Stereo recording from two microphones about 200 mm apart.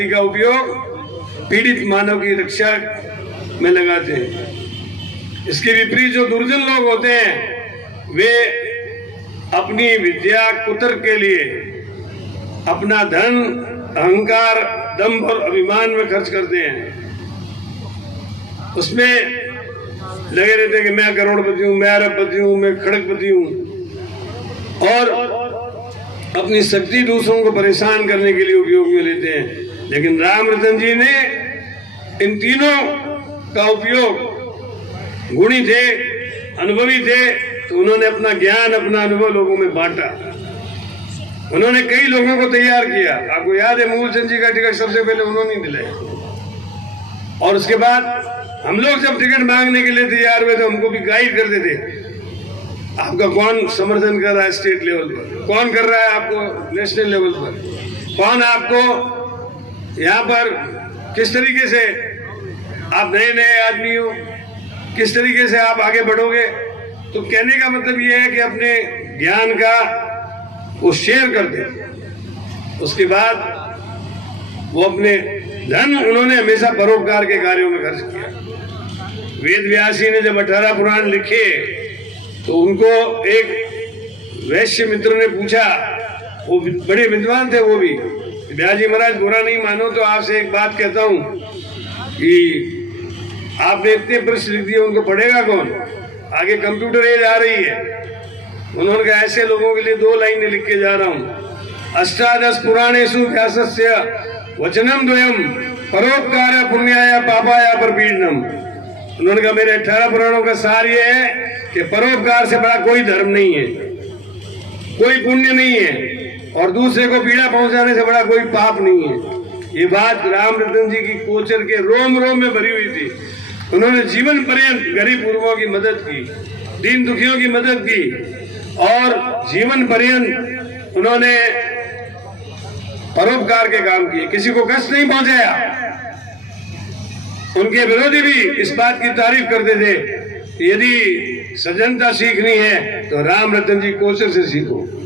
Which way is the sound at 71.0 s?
60° left (ahead or behind).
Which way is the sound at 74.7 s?
50° left (ahead or behind).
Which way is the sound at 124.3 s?
65° left (ahead or behind).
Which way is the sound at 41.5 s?
60° left (ahead or behind).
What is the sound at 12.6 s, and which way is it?
A man's voice, 55° left (ahead or behind).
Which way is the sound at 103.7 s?
55° left (ahead or behind).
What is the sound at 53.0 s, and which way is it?
A man's voice, 55° left (ahead or behind).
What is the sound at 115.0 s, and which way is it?
A man's voice, 60° left (ahead or behind).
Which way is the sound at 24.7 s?
60° left (ahead or behind).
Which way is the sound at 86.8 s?
55° left (ahead or behind).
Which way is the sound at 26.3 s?
60° left (ahead or behind).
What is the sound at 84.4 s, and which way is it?
A man's voice, 55° left (ahead or behind).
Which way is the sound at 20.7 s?
55° left (ahead or behind).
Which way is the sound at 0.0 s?
60° left (ahead or behind).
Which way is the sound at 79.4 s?
55° left (ahead or behind).